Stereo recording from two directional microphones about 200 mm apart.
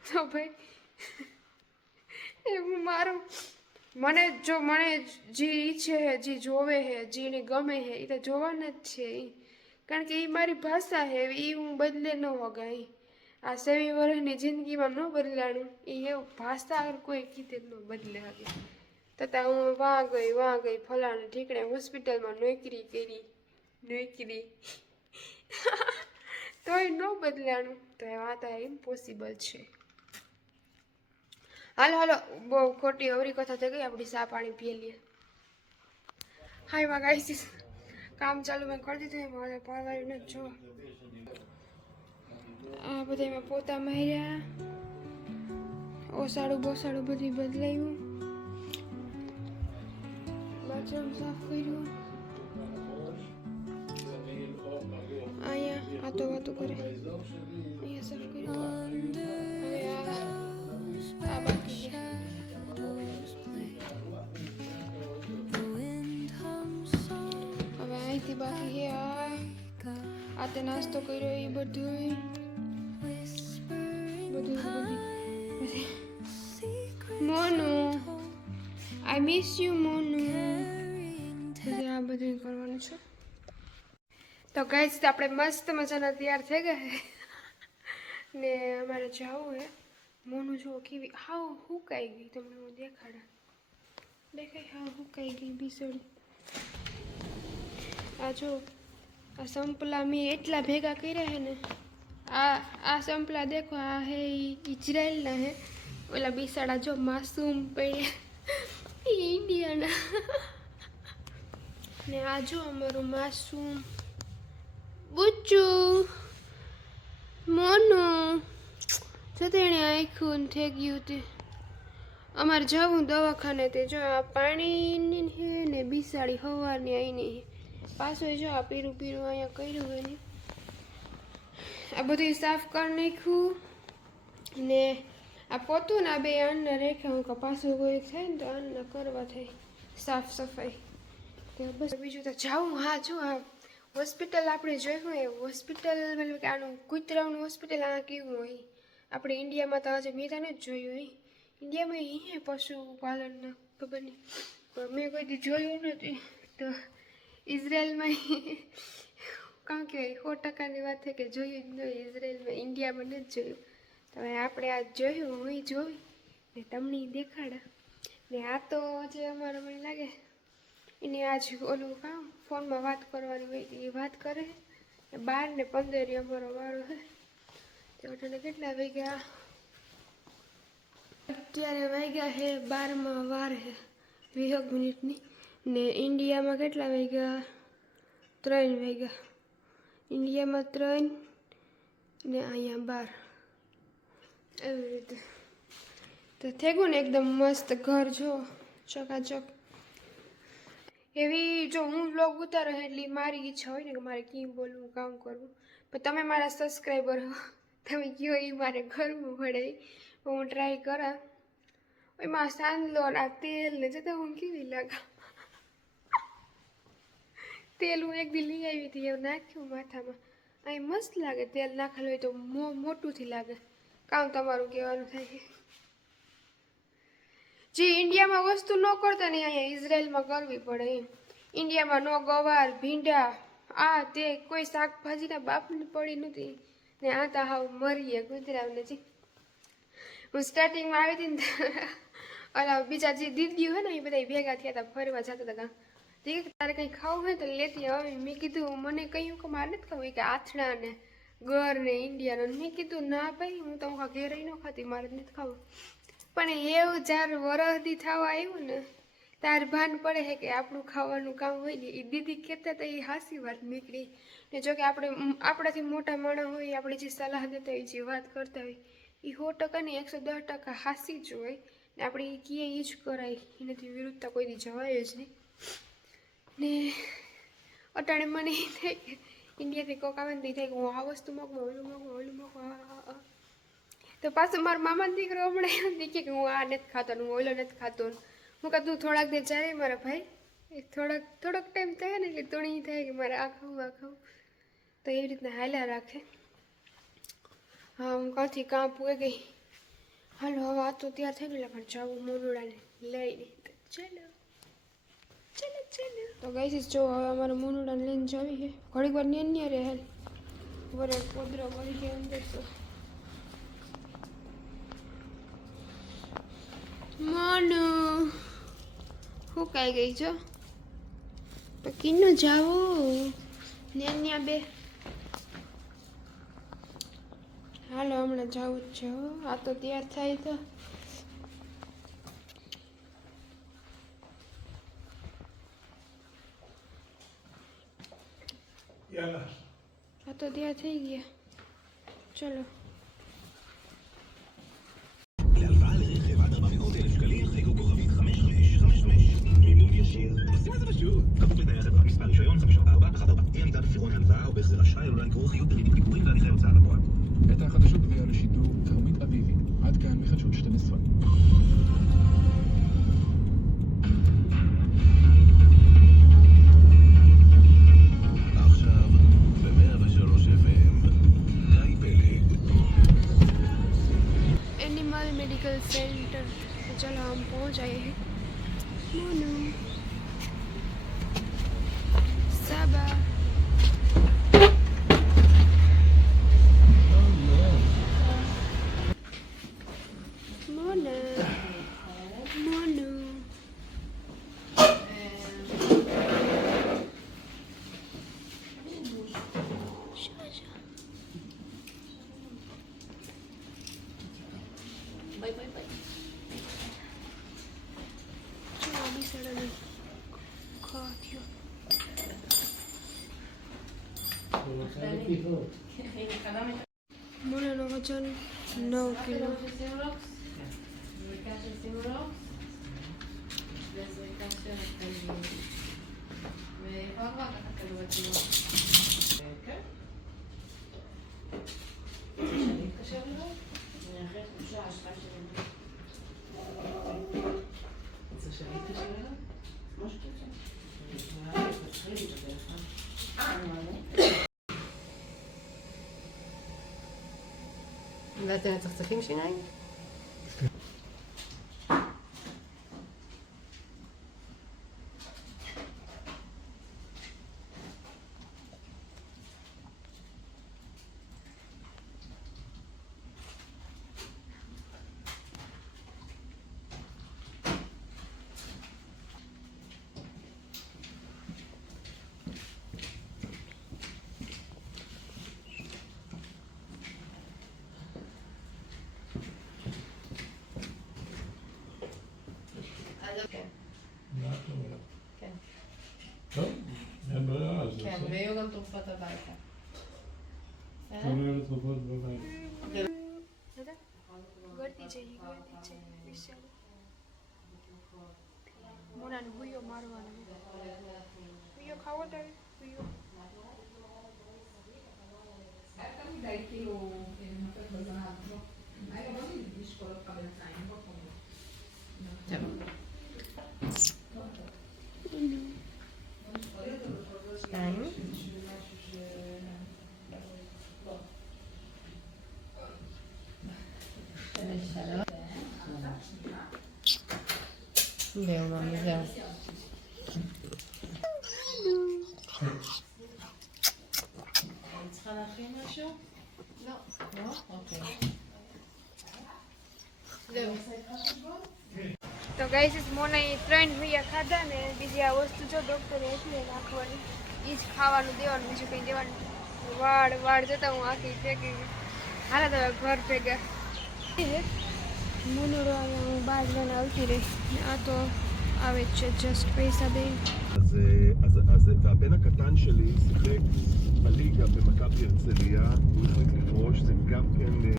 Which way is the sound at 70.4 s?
Centre (ahead or behind).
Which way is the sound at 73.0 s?
Centre (ahead or behind).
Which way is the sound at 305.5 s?
5° left (ahead or behind).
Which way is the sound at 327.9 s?
Centre (ahead or behind).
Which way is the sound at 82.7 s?
15° right (ahead or behind).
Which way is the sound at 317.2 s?
Centre (ahead or behind).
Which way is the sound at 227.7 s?
Centre (ahead or behind).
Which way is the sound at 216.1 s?
Centre (ahead or behind).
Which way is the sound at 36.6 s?
Centre (ahead or behind).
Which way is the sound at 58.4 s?
Centre (ahead or behind).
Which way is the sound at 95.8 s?
10° left (ahead or behind).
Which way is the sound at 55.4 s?
Centre (ahead or behind).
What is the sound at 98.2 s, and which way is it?
A woman's voice, 5° left (ahead or behind).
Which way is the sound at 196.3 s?
Centre (ahead or behind).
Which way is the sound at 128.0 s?
10° left (ahead or behind).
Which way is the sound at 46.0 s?
5° right (ahead or behind).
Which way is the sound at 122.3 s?
Centre (ahead or behind).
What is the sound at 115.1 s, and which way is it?
A woman's voice, 5° right (ahead or behind).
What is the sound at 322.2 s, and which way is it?
A woman's voice, 15° left (ahead or behind).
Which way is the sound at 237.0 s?
Centre (ahead or behind).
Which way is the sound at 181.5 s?
15° right (ahead or behind).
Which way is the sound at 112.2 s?
5° right (ahead or behind).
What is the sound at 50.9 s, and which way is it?
Music, 15° left (ahead or behind).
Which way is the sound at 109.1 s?
Centre (ahead or behind).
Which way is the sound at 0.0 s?
5° left (ahead or behind).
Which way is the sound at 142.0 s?
Centre (ahead or behind).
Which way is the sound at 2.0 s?
Centre (ahead or behind).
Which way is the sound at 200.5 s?
Centre (ahead or behind).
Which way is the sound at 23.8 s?
5° left (ahead or behind).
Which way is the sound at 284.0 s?
Centre (ahead or behind).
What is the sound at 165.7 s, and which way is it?
A woman's voice, centre (ahead or behind).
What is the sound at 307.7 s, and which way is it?
A woman's voice, centre (ahead or behind).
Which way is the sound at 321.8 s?
Centre (ahead or behind).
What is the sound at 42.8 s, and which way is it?
A woman's voice, centre (ahead or behind).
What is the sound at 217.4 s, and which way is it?
A woman's voice, centre (ahead or behind).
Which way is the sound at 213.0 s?
Centre (ahead or behind).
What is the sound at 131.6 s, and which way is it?
A woman's voice, 5° right (ahead or behind).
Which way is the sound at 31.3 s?
Centre (ahead or behind).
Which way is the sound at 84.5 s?
5° right (ahead or behind).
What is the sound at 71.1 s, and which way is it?
Music, centre (ahead or behind).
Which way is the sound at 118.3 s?
10° right (ahead or behind).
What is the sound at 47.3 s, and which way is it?
Speech, 5° right (ahead or behind).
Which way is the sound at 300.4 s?
Centre (ahead or behind).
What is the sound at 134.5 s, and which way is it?
A woman's voice, centre (ahead or behind).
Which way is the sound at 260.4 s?
Centre (ahead or behind).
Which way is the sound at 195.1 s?
15° right (ahead or behind).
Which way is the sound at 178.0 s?
Centre (ahead or behind).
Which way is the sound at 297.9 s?
Centre (ahead or behind).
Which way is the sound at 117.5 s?
5° right (ahead or behind).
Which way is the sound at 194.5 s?
5° right (ahead or behind).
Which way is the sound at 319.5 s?
Centre (ahead or behind).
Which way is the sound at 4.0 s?
5° left (ahead or behind).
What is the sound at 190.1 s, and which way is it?
A woman's voice, 10° right (ahead or behind).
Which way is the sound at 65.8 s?
Centre (ahead or behind).